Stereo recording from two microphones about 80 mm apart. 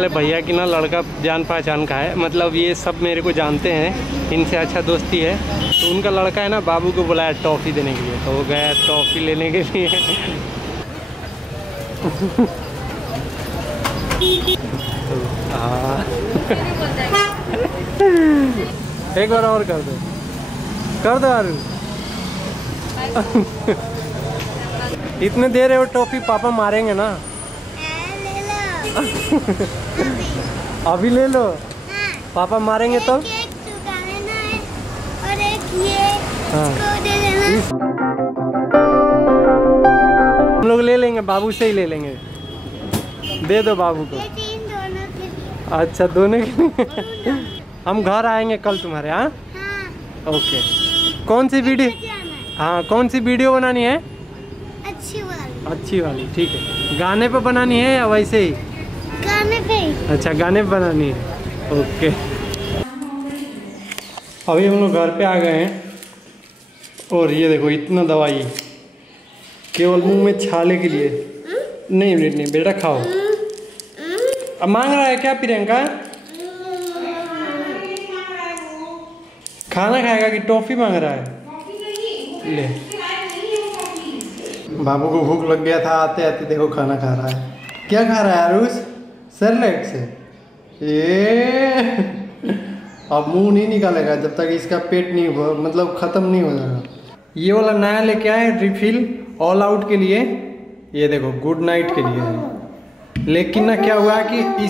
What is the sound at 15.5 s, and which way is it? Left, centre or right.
Speech, centre.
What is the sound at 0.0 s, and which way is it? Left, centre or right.
Speech, centre.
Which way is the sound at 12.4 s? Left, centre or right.
Centre.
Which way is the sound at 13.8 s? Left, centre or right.
Centre.